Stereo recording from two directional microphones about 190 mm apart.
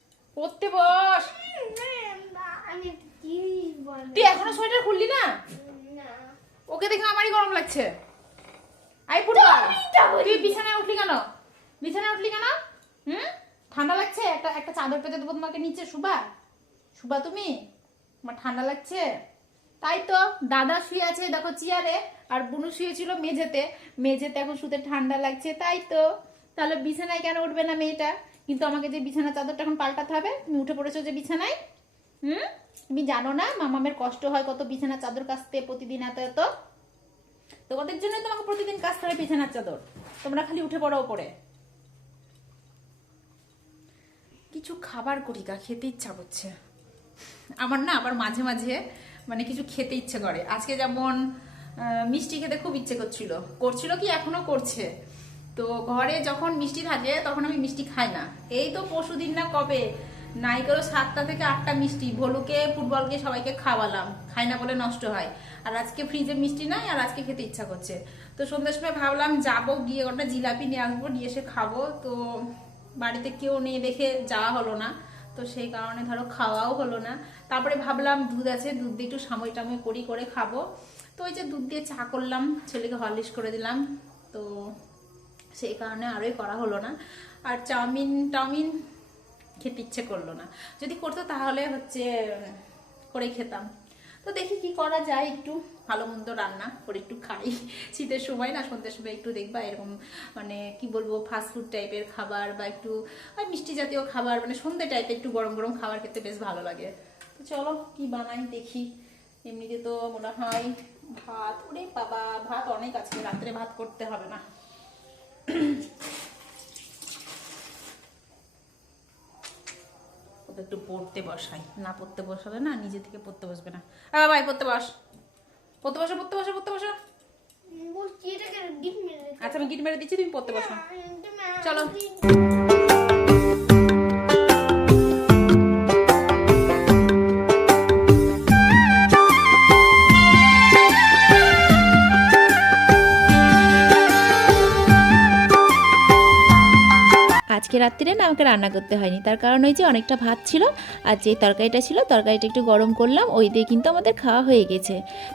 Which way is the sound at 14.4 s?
Centre (ahead or behind).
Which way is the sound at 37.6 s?
10° right (ahead or behind).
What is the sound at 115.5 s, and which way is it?
Speech, centre (ahead or behind).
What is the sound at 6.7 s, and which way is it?
A woman's voice, centre (ahead or behind).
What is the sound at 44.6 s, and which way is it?
A woman's voice, centre (ahead or behind).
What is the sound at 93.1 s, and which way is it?
A woman's voice, 5° left (ahead or behind).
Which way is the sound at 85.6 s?
Centre (ahead or behind).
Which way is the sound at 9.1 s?
5° left (ahead or behind).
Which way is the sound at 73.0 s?
Centre (ahead or behind).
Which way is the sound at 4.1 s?
Centre (ahead or behind).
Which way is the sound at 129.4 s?
5° right (ahead or behind).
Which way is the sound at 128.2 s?
50° right (ahead or behind).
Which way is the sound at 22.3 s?
5° left (ahead or behind).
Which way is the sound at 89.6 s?
Centre (ahead or behind).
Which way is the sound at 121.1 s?
Centre (ahead or behind).